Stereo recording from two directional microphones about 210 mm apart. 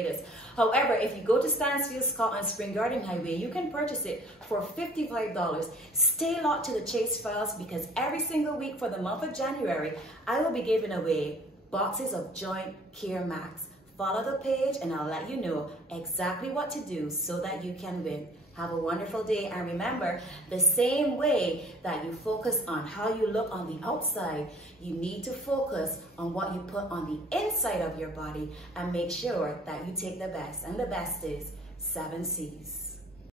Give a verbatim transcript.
However, if you go to Stansfield Scott on Spring Garden Highway, you can purchase it for fifty-five dollars. Stay locked to the Chase Files, because every single week for the month of January, I will be giving away boxes of Joint Care Max. Follow the page and I'll let you know exactly what to do so that you can win. Have a wonderful day, and remember, the same way that you focus on how you look on the outside, you need to focus on what you put on the inside of your body and make sure that you take the best, and the best is seven C's.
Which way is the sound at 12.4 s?
Centre (ahead or behind).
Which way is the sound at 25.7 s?
5° left (ahead or behind).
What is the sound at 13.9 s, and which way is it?
A woman's voice, centre (ahead or behind).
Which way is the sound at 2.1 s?
5° left (ahead or behind).